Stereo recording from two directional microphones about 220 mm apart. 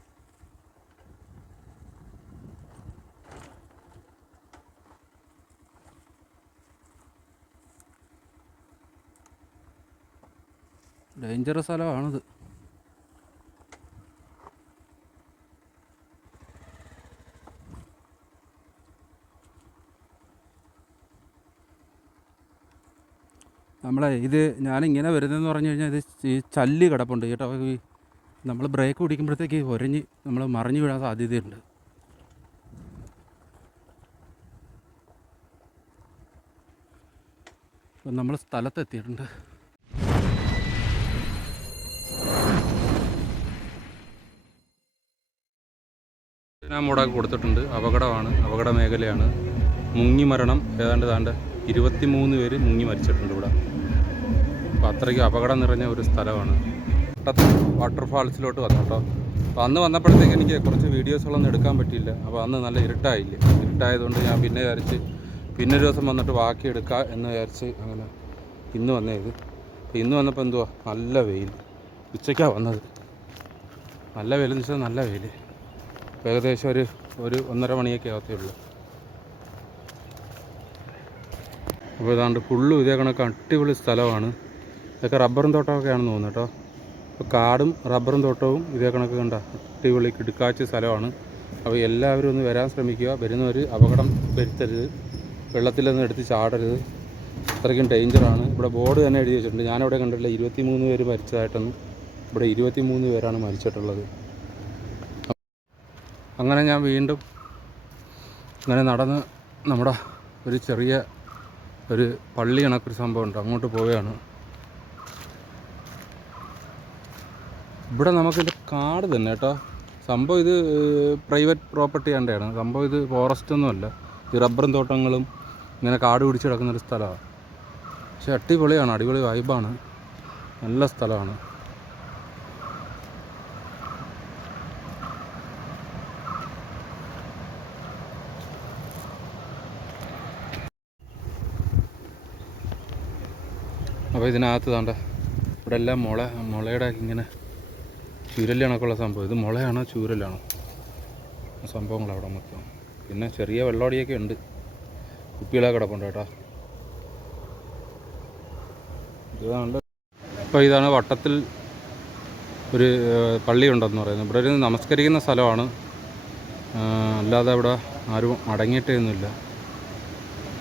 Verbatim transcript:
Dangerous സ്ഥലമാണിത്. നമ്മളെ ഇത് ഞാനിങ്ങനെ വരുന്നതെന്ന് പറഞ്ഞു കഴിഞ്ഞാൽ ഇത് ഈ ചല്ലി കിടപ്പുണ്ട് കേട്ടോ. ഈ നമ്മൾ ബ്രേക്ക് പിടിക്കുമ്പോഴത്തേക്ക് ഒരഞ്ഞ് നമ്മൾ മറിഞ്ഞു വീഴാൻ സാധ്യതയുണ്ട്. അപ്പം നമ്മൾ സ്ഥലത്തെത്തിയിട്ടുണ്ട്. മോഡൊക്കെ കൊടുത്തിട്ടുണ്ട്. അപകടമാണ്, അപകട മേഖലയാണ്. മുങ്ങി മരണം ഏതാണ്ട് താണ്ട് ഇരുപത്തി മൂന്ന് പേര് മുങ്ങി മരിച്ചിട്ടുണ്ട് ഇവിടെ. അപ്പോൾ അത്രയ്ക്ക് അപകടം നിറഞ്ഞ ഒരു സ്ഥലമാണ്. പട്ടത്ത് വാട്ടർഫാൾസിലോട്ട് വന്നു കേട്ടോ. അപ്പോൾ അന്ന് വന്നപ്പോഴത്തേക്ക് എനിക്ക് കുറച്ച് വീഡിയോസുകളൊന്നും എടുക്കാൻ പറ്റിയില്ല. അപ്പോൾ അന്ന് നല്ല ഇരുട്ടായില്ലേ, ഇരുട്ടായതുകൊണ്ട് ഞാൻ പിന്നെ വിചാരിച്ച് പിന്നെ ഒരു ദിവസം വന്നിട്ട് ബാക്കി എടുക്കാം എന്ന് വിചാരിച്ച് അങ്ങനെ ഇന്ന് വന്നേ ഇത്. അപ്പോൾ ഇന്ന് വന്നപ്പോൾ എന്തുവാ നല്ല വെയിൽ. ഉച്ചയ്ക്കാണ് വന്നത്. നല്ല വെയിലെന്ന് വെച്ചാൽ നല്ല വെയിൽ. ഏകദേശം ഒരു ഒരു ഒന്നര മണിയൊക്കെ ആകത്തേ ഉള്ളൂ. അപ്പോൾ ഏതാണ്ട് ഫുള്ളും ഇതേ കണക്ക് അടിപൊളി സ്ഥലമാണ്. ഇതൊക്കെ റബ്ബറും തോട്ടമൊക്കെയാണെന്ന് തോന്നുന്നു കേട്ടോ. അപ്പോൾ കാടും റബ്ബറും തോട്ടവും ഇതേ കണക്ക് കണ്ട അടിപൊളി കിടുക്കാച്ചി സ്ഥലമാണ്. അപ്പോൾ എല്ലാവരും ഒന്ന് വരാൻ ശ്രമിക്കുക. വരുന്നവർ അപകടം വരുത്തരുത്, വെള്ളത്തിലൊന്നും എടുത്ത് ചാടരുത്, അത്രയ്ക്കും ഡേഞ്ചറാണ്. ഇവിടെ ബോർഡ് തന്നെ എഴുതി വെച്ചിട്ടുണ്ട്. ഞാനിവിടെ കണ്ടിട്ടില്ല ഇരുപത്തി മൂന്ന് പേര് മരിച്ചതായിട്ടൊന്നും. ഇവിടെ ഇരുപത്തി മൂന്ന് പേരാണ് മരിച്ചിട്ടുള്ളത്. അങ്ങനെ ഞാൻ വീണ്ടും അങ്ങനെ നടന്ന് നമ്മുടെ ഒരു ചെറിയ ഒരു പള്ളി കണക്കൊരു സംഭവമുണ്ട്, അങ്ങോട്ട് പോവുകയാണ്. ഇവിടെ നമുക്കിത് കാട് തന്നെ കേട്ടോ. സംഭവം ഇത് പ്രൈവറ്റ് പ്രോപ്പർട്ടി ആണ്ടാണ് സംഭവം. ഇത് ഫോറസ്റ്റൊന്നുമല്ല, ഈ റബ്ബറും തോട്ടങ്ങളും ഇങ്ങനെ കാട് പിടിച്ച് കിടക്കുന്നൊരു സ്ഥലമാണ്. പക്ഷെ അടിപൊളിയാണ്, അടിപൊളി വൈബാണ്, നല്ല സ്ഥലമാണ്. അപ്പോൾ ഇതിനകത്ത് താണ്ട ഇവിടെ എല്ലാം മുള മുളയുടെ ഇങ്ങനെ ചൂരല് കണക്കുള്ള സംഭവം. ഇത് മുളയാണോ ചൂരലാണോ സംഭവങ്ങൾ അവിടെ മൊത്തം. പിന്നെ ചെറിയ വെള്ളോടിയൊക്കെ ഉണ്ട്, കുപ്പികളൊക്കെ കിടപ്പുണ്ട് കേട്ടോ. ഇതാണ്ട് ഇപ്പോൾ ഇതാണ് വട്ടത്തിൽ ഒരു പള്ളി ഉണ്ടെന്ന് പറയുന്നത്. ഇവിടെ ഒരു നമസ്കരിക്കുന്ന സ്ഥലമാണ്, അല്ലാതെ ഇവിടെ ആരും അടങ്ങിയിട്ടൊന്നുമില്ല.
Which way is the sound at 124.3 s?
20° right (ahead or behind).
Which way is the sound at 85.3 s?
10° right (ahead or behind).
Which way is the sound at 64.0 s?
15° right (ahead or behind).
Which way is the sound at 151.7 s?
Centre (ahead or behind).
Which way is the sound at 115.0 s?
5° right (ahead or behind).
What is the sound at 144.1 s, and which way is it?
Speech, centre (ahead or behind).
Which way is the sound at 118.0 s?
15° right (ahead or behind).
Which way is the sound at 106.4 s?
10° right (ahead or behind).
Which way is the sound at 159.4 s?
10° right (ahead or behind).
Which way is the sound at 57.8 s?
5° right (ahead or behind).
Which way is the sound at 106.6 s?
10° right (ahead or behind).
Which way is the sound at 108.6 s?
10° right (ahead or behind).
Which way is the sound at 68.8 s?
10° right (ahead or behind).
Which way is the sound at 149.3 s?
Centre (ahead or behind).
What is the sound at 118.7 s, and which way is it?
Speech, 20° right (ahead or behind).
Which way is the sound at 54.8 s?
5° right (ahead or behind).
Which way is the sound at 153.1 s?
5° right (ahead or behind).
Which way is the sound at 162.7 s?
5° right (ahead or behind).